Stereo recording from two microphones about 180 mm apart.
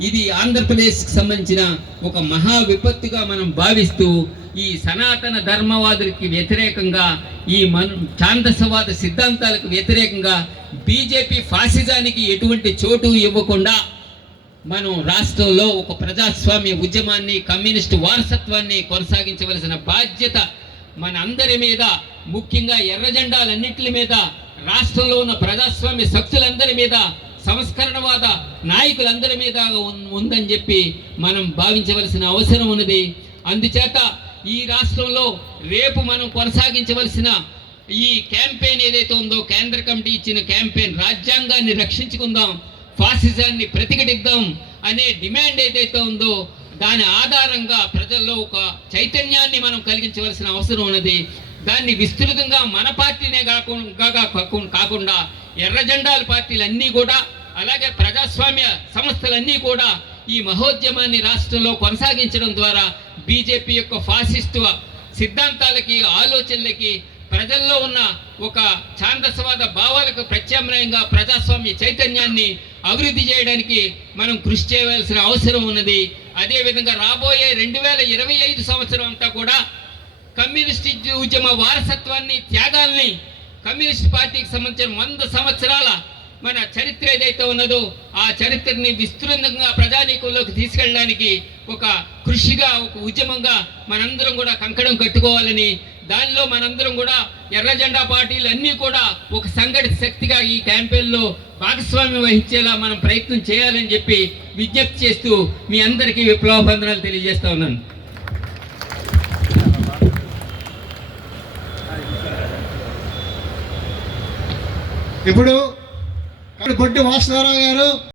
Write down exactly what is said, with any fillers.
ఇది ఆంధ్రప్రదేశ్కి సంబంధించిన ఒక మహా విపత్తుగా మనం భావిస్తూ ఈ సనాతన ధర్మవాదులకి వ్యతిరేకంగా ఈ మన ఛాందసవాద సిద్ధాంతాలకు వ్యతిరేకంగా బీజేపీ ఫాసిజానికి ఎటువంటి చోటు ఇవ్వకుండా మనం రాష్ట్రంలో ఒక ప్రజాస్వామ్య ఉద్యమాన్ని కమ్యూనిస్టు వారసత్వాన్ని కొనసాగించవలసిన బాధ్యత మన అందరి మీద, ముఖ్యంగా ఎర్ర జెండాలన్నింటి మీద, రాష్ట్రంలో ఉన్న ప్రజాస్వామ్య శక్తులందరి మీద, సంస్కరణవాద నాయకులందరి మీద ఉందని చెప్పి మనం భావించవలసిన అవసరం ఉన్నది. అందుచేత ఈ రాష్ట్రంలో రేపు మనం కొనసాగించవలసిన ఈ క్యాంపెయిన్ ఏదైతే ఉందో, కేంద్ర కమిటీ ఇచ్చిన క్యాంపెయిన్, రాజ్యాంగాన్ని రక్షించుకుందాం, ఫాసిజాన్ని ప్రతిఘటిద్దాం అనే డిమాండ్ ఏదైతే ఉందో దాని ఆధారంగా ప్రజల్లో ఒక చైతన్యాన్ని మనం కలిగించవలసిన అవసరం ఉన్నది. దాన్ని విస్తృతంగా మన పార్టీనే కాకుండా కాకుండా ఎర్ర జెండాల పార్టీలన్నీ కూడా, అలాగే ప్రజాస్వామ్య సంస్థలన్నీ కూడా ఈ మహోద్యమాన్ని రాష్ట్రంలో కొనసాగించడం ద్వారా బీజేపీ యొక్క ఫాసిస్టు సిద్ధాంతాలకి, ఆలోచనలకి, ప్రజల్లో ఉన్న ఒక ఛాందసవాద భావాలకు ప్రత్యామ్నాయంగా ప్రజాస్వామ్య చైతన్యాన్ని అభివృద్ధి చేయడానికి మనం కృషి చేయవలసిన అవసరం ఉన్నది. అదేవిధంగా రాబోయే రెండు వేల ఇరవై ఐదు సంవత్సరం అంతా కూడా కమ్యూనిస్ట్ ఉద్యమ వారసత్వాన్ని, త్యాగాల్ని, కమ్యూనిస్ట్ పార్టీకి సంబంధించిన వంద సంవత్సరాల మన చరిత్ర ఏదైతే ఉన్నదో ఆ చరిత్రని విస్తృతంగా ప్రజానీకంలోకి తీసుకెళ్ళడానికి ఒక కృషిగా, ఒక ఉద్యమంగా మనందరం కూడా కంకణం కట్టుకోవాలని, దానిలో మనందరం కూడా ఎర్ర జెండా పార్టీలు అన్నీ కూడా ఒక సంఘటిత శక్తిగా ఈ క్యాంపెయిన్లో భాగస్వామ్యం వహించేలా మనం ప్రయత్నం చేయాలని చెప్పి విజ్ఞప్తి చేస్తూ మీ అందరికీ విప్లవ బంధనాలు తెలియజేస్తా ఉన్నాను. ఇప్పుడు బొడ్డు వాసుదేవరావు గారు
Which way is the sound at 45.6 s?
65° left (ahead or behind).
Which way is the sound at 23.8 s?
70° left (ahead or behind).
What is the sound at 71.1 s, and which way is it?
A man's voice, 60° left (ahead or behind).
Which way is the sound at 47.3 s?
65° left (ahead or behind).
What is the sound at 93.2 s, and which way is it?
A man's voice, 65° left (ahead or behind).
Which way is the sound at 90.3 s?
65° left (ahead or behind).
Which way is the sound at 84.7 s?
60° left (ahead or behind).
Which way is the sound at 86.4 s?
65° left (ahead or behind).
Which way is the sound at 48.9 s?
60° left (ahead or behind).